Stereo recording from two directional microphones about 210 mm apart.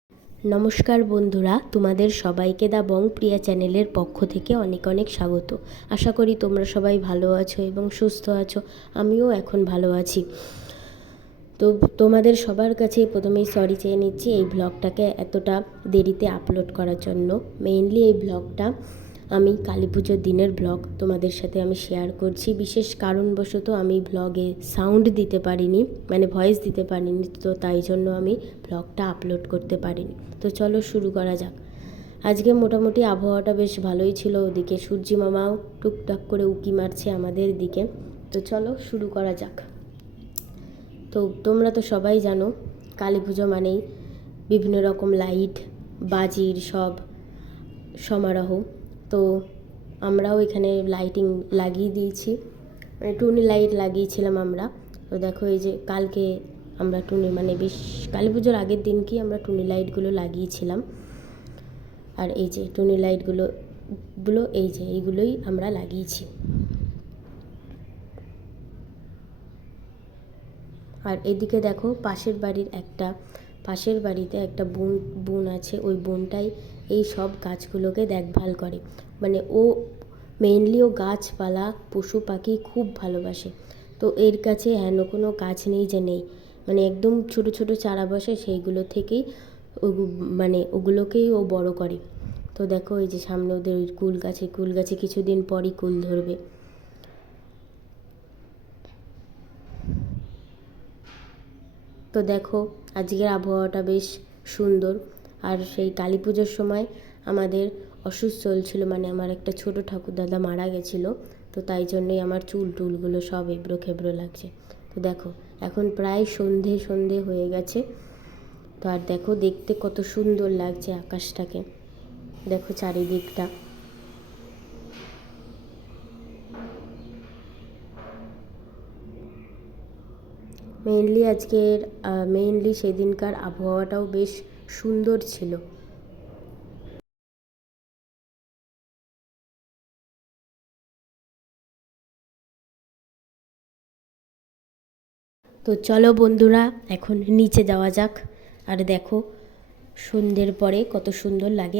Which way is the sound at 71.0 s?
20° right (ahead or behind).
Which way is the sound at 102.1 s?
20° right (ahead or behind).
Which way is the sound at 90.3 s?
35° right (ahead or behind).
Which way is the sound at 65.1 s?
25° right (ahead or behind).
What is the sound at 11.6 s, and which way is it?
Speech, 30° right (ahead or behind).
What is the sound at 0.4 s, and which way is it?
Speech, 25° right (ahead or behind).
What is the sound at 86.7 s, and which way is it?
Speech, 25° right (ahead or behind).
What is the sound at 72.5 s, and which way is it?
A woman's voice, 25° right (ahead or behind).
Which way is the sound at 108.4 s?
25° right (ahead or behind).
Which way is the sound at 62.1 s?
25° right (ahead or behind).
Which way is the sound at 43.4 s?
25° right (ahead or behind).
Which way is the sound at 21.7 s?
35° right (ahead or behind).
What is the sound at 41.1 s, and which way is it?
A woman's voice, 25° right (ahead or behind).